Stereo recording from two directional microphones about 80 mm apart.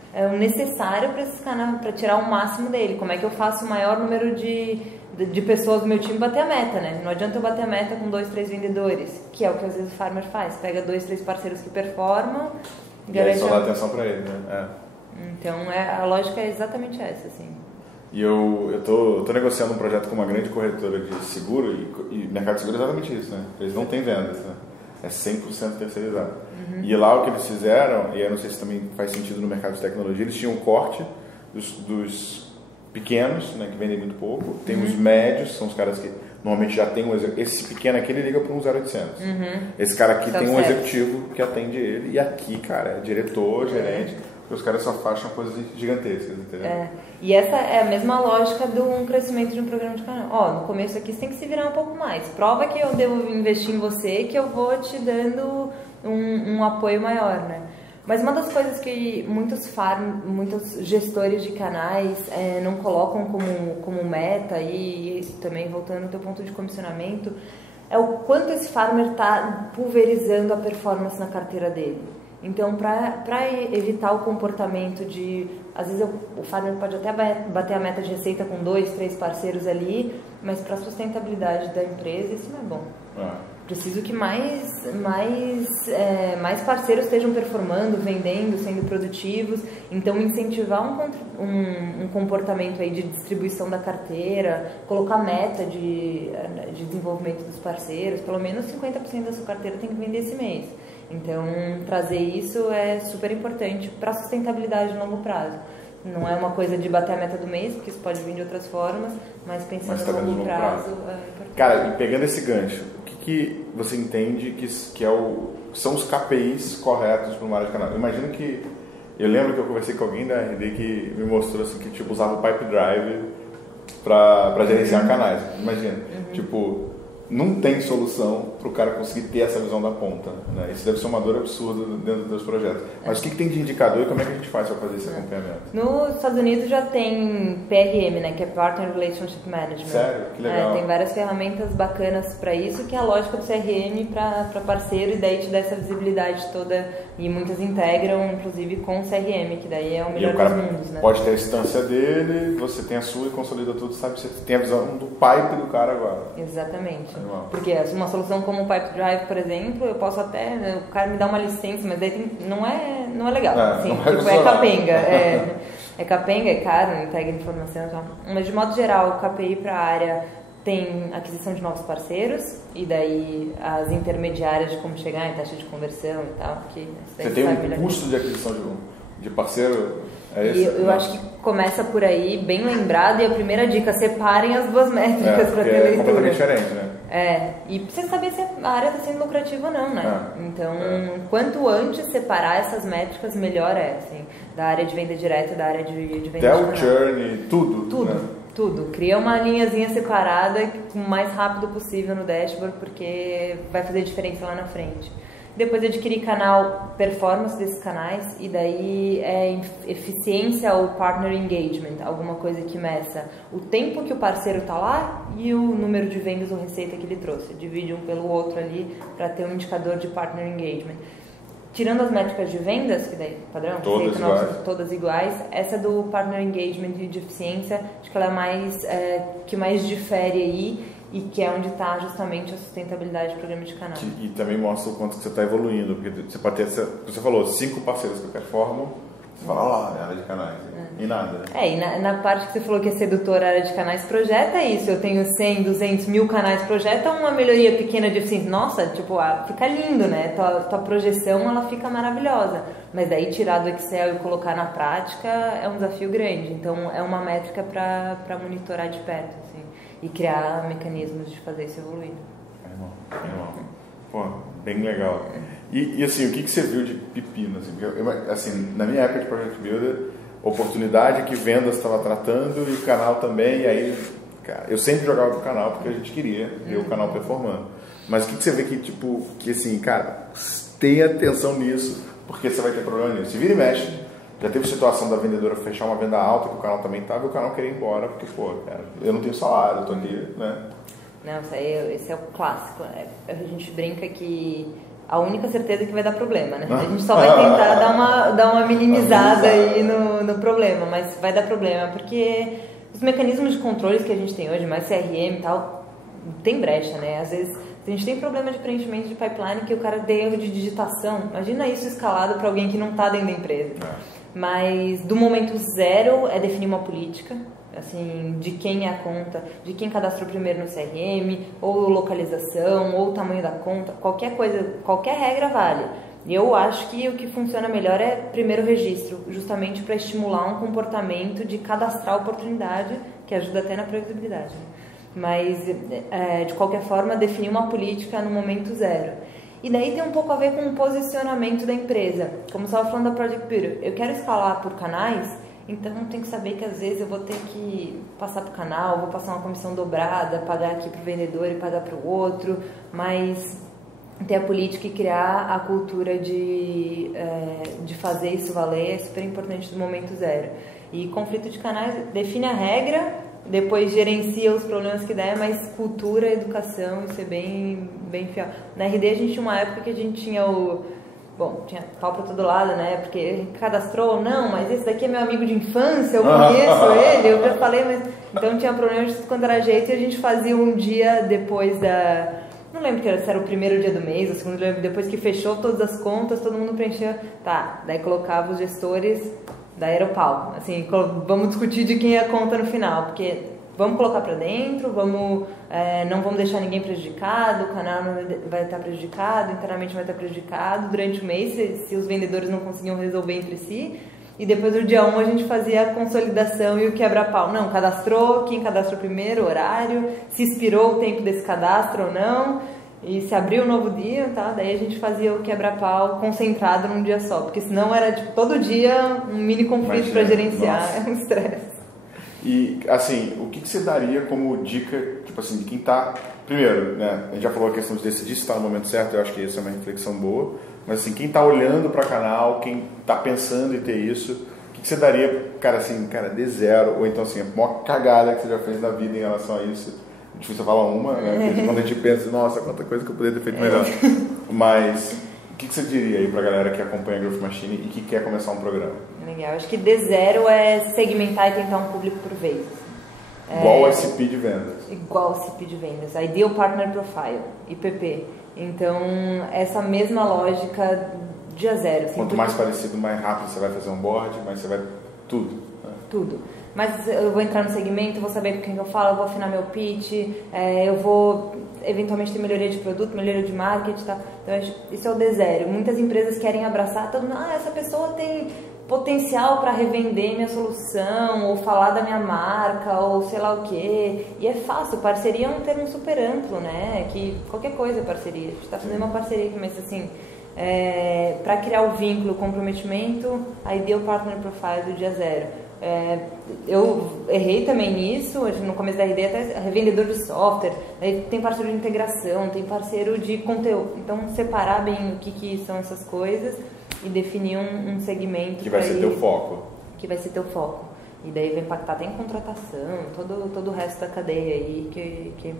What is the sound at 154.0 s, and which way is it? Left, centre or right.
A man's voice, centre.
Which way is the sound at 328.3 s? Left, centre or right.
Centre.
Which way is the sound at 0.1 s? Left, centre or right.
Centre.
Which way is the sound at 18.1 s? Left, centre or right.
Centre.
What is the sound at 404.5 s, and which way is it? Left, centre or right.
A woman's voice, centre.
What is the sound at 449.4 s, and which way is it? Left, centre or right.
A man's voice, right.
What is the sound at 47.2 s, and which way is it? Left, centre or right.
A woman's voice, centre.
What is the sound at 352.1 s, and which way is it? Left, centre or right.
A woman's voice, centre.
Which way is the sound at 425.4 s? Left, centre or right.
Centre.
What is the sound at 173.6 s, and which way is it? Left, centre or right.
A woman's voice, centre.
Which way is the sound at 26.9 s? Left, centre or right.
Centre.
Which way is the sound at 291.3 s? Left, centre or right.
Centre.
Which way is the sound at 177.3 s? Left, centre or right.
Centre.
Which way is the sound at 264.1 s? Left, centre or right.
Left.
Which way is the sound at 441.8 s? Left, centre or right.
Centre.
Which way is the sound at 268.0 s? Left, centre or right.
Centre.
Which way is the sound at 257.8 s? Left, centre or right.
Centre.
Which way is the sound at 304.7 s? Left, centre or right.
Right.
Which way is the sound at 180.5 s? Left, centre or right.
Centre.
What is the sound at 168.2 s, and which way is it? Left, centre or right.
A woman's voice, centre.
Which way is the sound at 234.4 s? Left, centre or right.
Left.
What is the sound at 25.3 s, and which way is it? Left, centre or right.
Speech, centre.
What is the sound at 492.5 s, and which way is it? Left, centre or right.
A woman's voice, right.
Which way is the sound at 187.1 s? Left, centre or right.
Centre.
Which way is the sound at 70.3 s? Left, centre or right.
Centre.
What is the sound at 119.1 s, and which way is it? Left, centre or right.
A man's voice, centre.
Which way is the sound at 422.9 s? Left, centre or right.
Centre.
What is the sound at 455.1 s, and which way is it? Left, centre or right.
A man's voice, right.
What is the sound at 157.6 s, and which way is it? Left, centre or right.
A woman's voice, centre.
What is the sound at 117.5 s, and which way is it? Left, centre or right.
A man's voice, centre.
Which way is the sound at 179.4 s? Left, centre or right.
Centre.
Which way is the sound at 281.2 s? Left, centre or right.
Centre.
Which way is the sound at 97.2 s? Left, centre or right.
Centre.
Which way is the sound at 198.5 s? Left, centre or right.
Centre.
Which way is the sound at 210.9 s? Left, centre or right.
Centre.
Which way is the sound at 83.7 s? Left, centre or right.
Right.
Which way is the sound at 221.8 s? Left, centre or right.
Centre.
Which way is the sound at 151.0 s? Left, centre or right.
Centre.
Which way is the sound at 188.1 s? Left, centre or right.
Centre.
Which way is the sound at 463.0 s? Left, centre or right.
Centre.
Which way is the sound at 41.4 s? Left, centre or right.
Left.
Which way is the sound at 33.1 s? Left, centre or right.
Left.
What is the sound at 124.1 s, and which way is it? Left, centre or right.
A man's voice, centre.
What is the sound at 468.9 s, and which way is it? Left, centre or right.
A woman's voice, right.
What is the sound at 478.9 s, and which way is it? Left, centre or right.
A woman's voice, right.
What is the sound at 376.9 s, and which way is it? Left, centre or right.
A woman's voice, centre.